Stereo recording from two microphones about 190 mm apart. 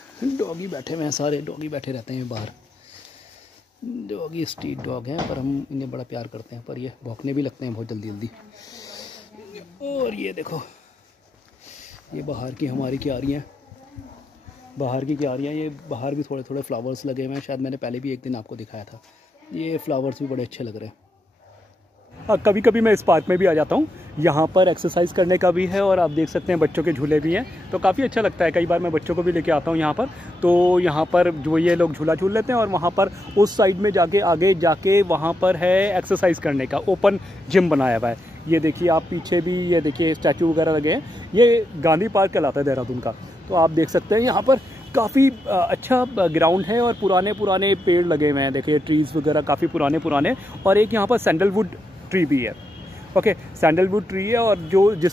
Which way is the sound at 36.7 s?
Centre (ahead or behind).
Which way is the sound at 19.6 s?
35° left (ahead or behind).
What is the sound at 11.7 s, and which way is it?
Speech, 45° left (ahead or behind).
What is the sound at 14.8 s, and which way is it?
Speech, 35° left (ahead or behind).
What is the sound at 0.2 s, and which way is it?
Speech, 15° left (ahead or behind).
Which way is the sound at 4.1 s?
30° left (ahead or behind).